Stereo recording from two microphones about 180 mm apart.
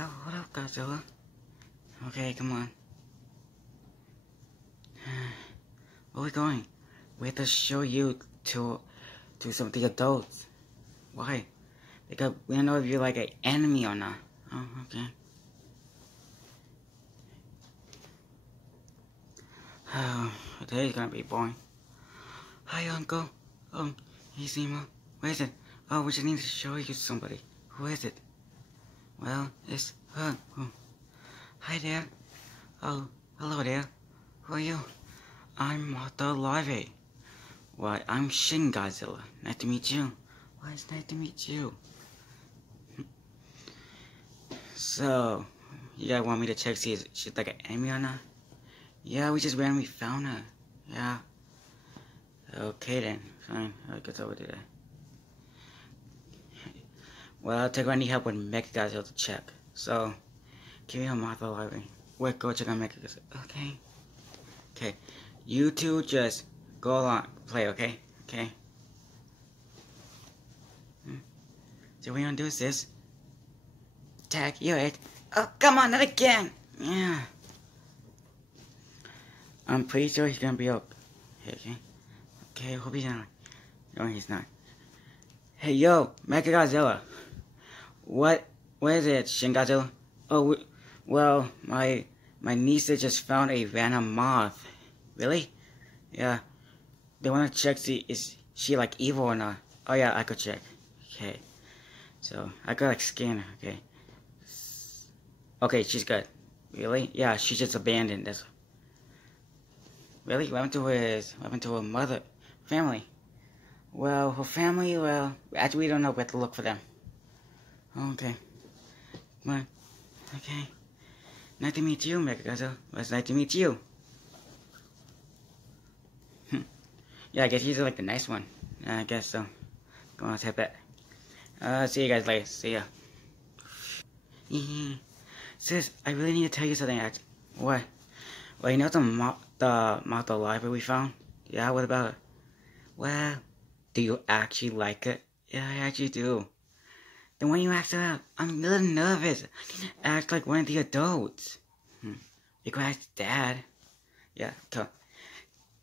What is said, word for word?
Oh, what up, Godzilla? Okay, come on. Where are we going? We have to show you to to some of the adults. Why? Because we don't know if you're like an enemy or not. Oh, okay. Oh, today's gonna be boring. Hi, Uncle. Um, hey, Zima. Where is it? Oh, we just need to show you somebody. Who is it? Well, it's her. Oh. Hi there. Oh, hello there. Who are you? I'm Martha Larvae. Why, I'm Shin Godzilla. Nice to meet you. Why, it's nice to meet you. So, you guys want me to check see if she's like an enemy or not? Yeah, we just randomly found her. Yeah. Okay then. Fine. I'll get over to that. Well, I'll take I need help with Mechagodzilla to check. So, give me a Martha Larvae. Wait, go check on Mechagodzilla. Okay. Okay. You two just go along, play, okay? Okay. Hmm. So what we're gonna do is this. Attack, you're it. Oh, come on, not again! Yeah. I'm pretty sure he's gonna be okay. Okay. Okay, hope he's not. No, he's not. Hey, yo, Mechagodzilla. What? What is it, Shin Godzilla? Oh, we, well, my my niece just found a venom moth. Really? Yeah. They want to check see is she like evil or not. Oh yeah, I could check. Okay. So I could like scan her. Okay. Okay, she's good. Really? Yeah, she's just abandoned. That's really what happened to his what happened to her mother family. Well, her family. Well, actually, we don't know where to look for them. Okay. Come on. Okay. Nice to meet you, Mechagodzilla. Well, it's nice to meet you. Yeah, I guess he's like the nice one. I guess so. Come on, let's hit that. Uh, see you guys later. See ya. Sis, I really need to tell you something. What? Well, you know the mo the Martha Larvae we found? Yeah, what about it? Well, do you actually like it? Yeah, I actually do. Then why you ask that? I'm a little nervous. Act like one of the adults. Hmm. You can ask Dad. Yeah, come.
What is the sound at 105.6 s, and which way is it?
Speech, 5° left (ahead or behind).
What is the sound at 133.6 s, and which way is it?
Dog, 15° right (ahead or behind).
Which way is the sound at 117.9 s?
25° left (ahead or behind).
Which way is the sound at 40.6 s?
20° left (ahead or behind).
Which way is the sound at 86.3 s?
Centre (ahead or behind).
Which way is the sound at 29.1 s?
Centre (ahead or behind).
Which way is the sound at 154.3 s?
Centre (ahead or behind).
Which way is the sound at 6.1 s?
5° left (ahead or behind).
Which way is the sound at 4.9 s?
5° left (ahead or behind).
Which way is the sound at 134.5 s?
5° left (ahead or behind).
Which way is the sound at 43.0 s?
5° right (ahead or behind).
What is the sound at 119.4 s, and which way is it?
Speech, 5° left (ahead or behind).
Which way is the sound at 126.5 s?
5° left (ahead or behind).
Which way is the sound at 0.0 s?
10° left (ahead or behind).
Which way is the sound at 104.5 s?
5° left (ahead or behind).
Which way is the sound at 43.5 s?
Centre (ahead or behind).